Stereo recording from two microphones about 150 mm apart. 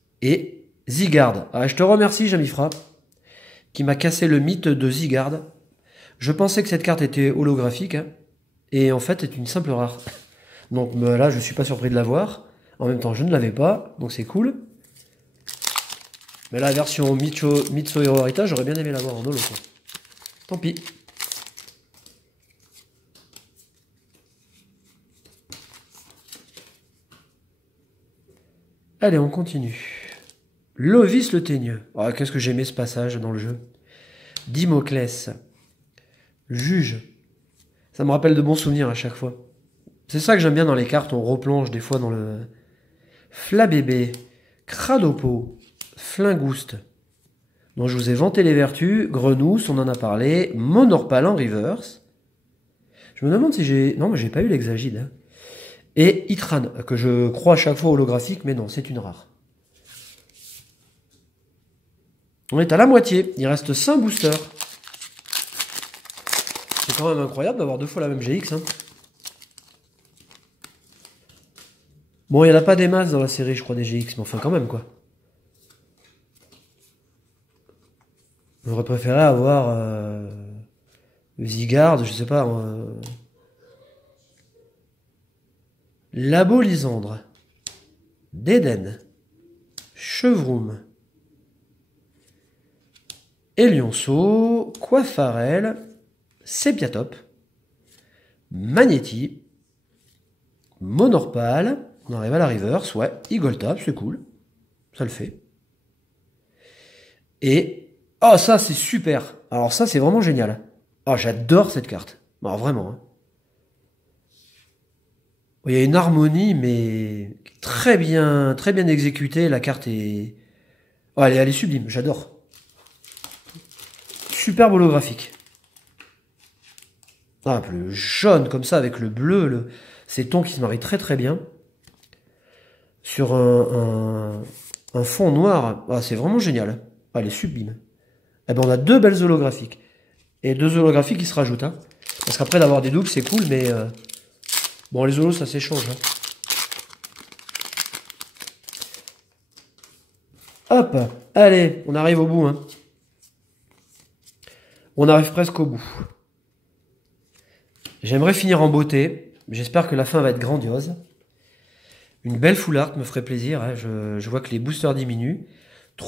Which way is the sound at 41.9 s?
5° left (ahead or behind).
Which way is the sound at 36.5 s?
20° left (ahead or behind).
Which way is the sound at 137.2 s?
20° left (ahead or behind).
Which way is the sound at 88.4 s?
Centre (ahead or behind).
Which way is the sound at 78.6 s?
10° left (ahead or behind).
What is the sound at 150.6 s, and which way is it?
Speech, 20° left (ahead or behind).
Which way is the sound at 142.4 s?
5° left (ahead or behind).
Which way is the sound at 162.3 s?
Centre (ahead or behind).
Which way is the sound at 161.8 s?
Centre (ahead or behind).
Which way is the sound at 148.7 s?
5° left (ahead or behind).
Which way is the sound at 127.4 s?
10° left (ahead or behind).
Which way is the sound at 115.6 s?
Centre (ahead or behind).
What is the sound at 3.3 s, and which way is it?
A man's voice, 10° left (ahead or behind).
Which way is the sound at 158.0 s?
10° right (ahead or behind).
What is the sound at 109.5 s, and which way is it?
A man's voice, 20° left (ahead or behind).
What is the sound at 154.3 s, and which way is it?
Speech, 10° left (ahead or behind).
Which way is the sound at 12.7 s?
15° left (ahead or behind).